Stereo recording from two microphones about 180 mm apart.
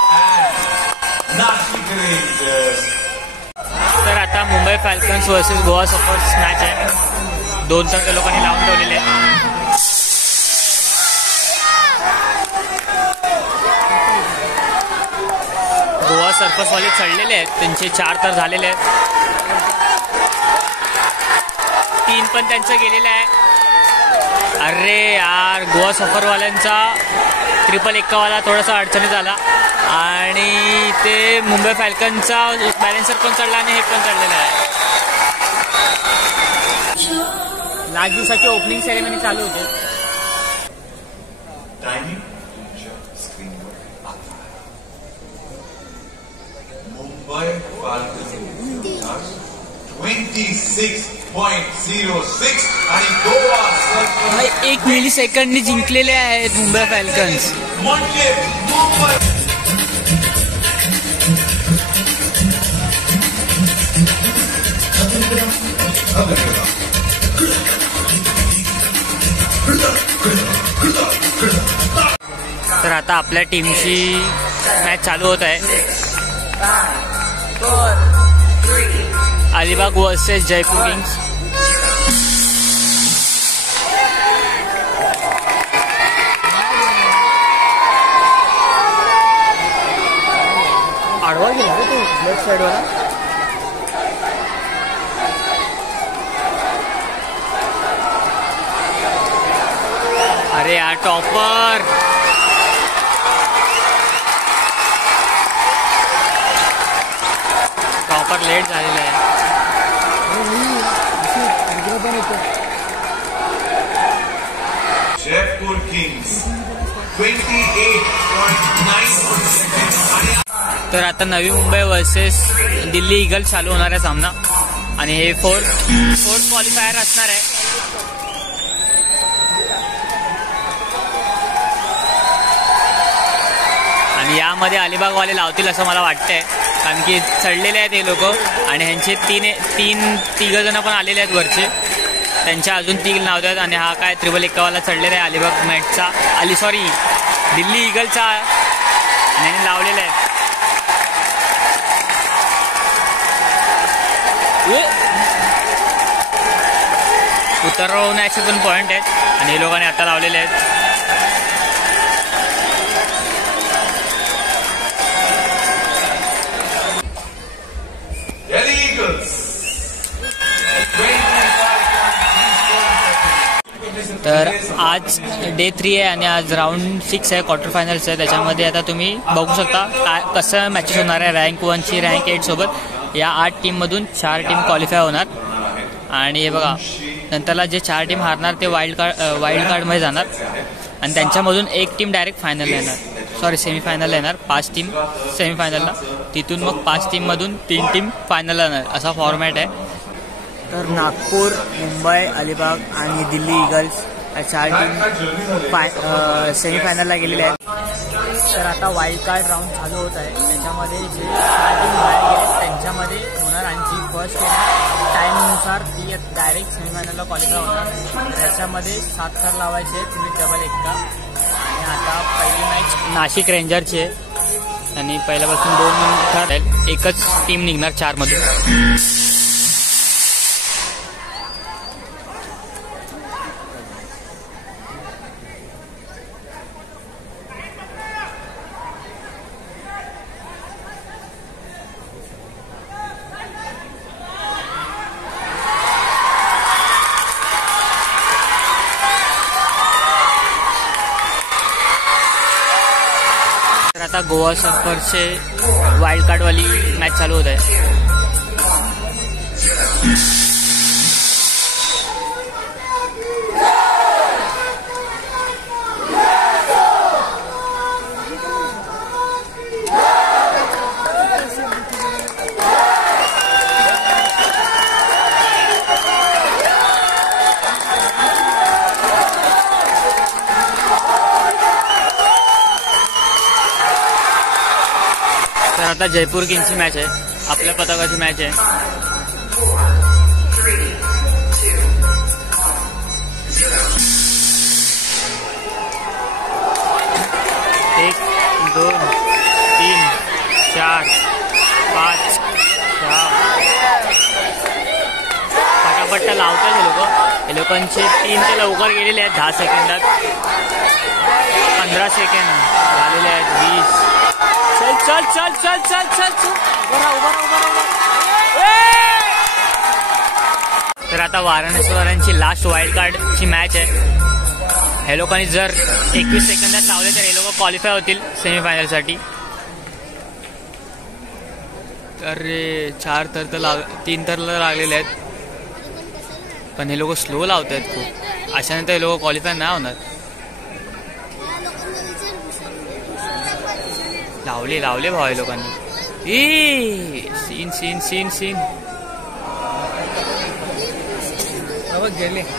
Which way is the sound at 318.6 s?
5° left (ahead or behind).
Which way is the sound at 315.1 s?
5° left (ahead or behind).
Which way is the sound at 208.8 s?
15° left (ahead or behind).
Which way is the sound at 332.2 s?
Centre (ahead or behind).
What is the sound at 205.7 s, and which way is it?
Speech, 15° left (ahead or behind).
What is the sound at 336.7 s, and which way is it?
A man's voice, centre (ahead or behind).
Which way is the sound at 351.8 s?
65° right (ahead or behind).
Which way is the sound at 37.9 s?
5° left (ahead or behind).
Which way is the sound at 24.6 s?
Centre (ahead or behind).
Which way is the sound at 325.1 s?
Centre (ahead or behind).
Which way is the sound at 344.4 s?
Centre (ahead or behind).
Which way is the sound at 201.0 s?
15° left (ahead or behind).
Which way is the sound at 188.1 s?
Centre (ahead or behind).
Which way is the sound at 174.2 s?
Centre (ahead or behind).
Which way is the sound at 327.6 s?
Centre (ahead or behind).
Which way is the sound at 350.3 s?
60° right (ahead or behind).